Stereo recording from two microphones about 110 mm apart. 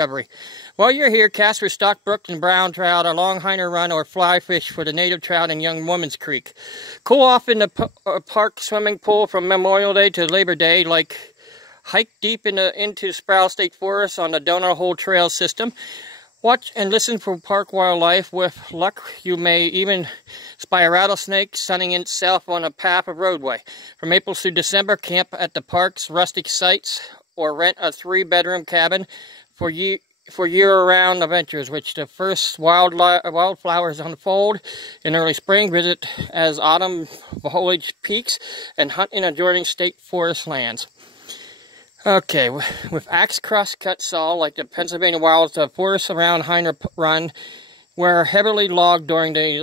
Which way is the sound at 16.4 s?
40° right (ahead or behind).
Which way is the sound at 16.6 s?
35° right (ahead or behind).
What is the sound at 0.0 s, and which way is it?
Speech, 35° right (ahead or behind).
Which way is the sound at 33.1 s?
40° right (ahead or behind).